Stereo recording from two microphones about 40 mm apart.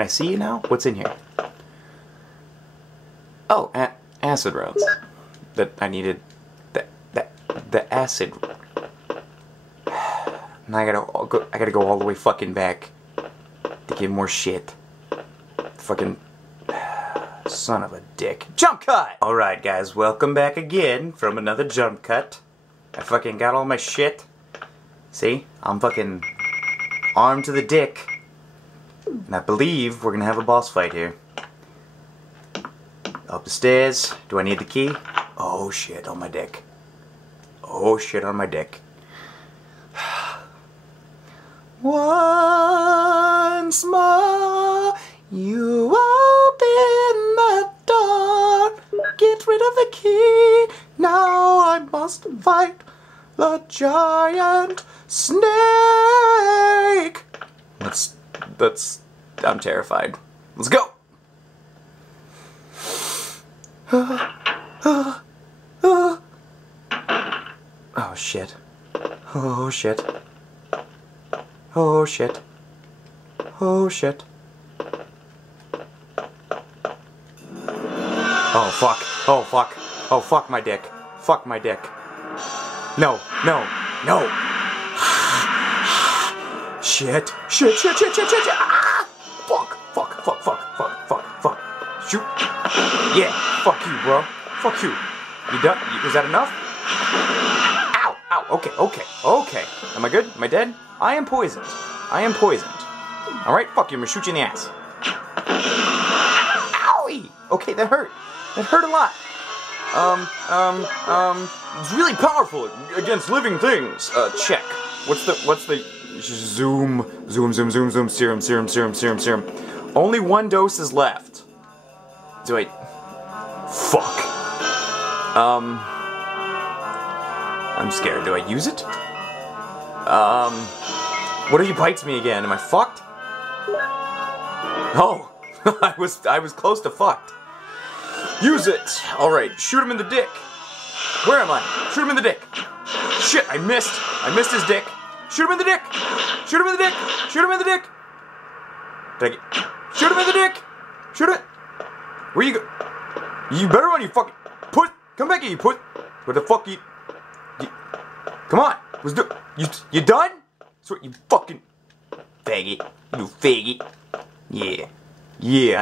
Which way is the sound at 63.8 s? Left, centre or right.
Centre.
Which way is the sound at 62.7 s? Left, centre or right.
Centre.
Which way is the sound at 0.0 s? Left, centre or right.
Centre.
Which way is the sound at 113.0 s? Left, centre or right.
Centre.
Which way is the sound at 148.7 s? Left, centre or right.
Centre.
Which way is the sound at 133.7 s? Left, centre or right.
Centre.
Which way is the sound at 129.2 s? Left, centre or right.
Right.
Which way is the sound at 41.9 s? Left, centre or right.
Centre.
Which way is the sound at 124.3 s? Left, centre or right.
Centre.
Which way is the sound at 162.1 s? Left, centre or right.
Centre.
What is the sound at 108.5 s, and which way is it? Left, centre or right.
Speech, centre.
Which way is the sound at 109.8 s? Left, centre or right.
Centre.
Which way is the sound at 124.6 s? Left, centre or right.
Right.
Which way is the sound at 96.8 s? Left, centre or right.
Centre.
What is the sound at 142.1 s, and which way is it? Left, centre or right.
Music, centre.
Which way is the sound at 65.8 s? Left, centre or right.
Centre.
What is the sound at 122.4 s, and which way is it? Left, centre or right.
Speech, centre.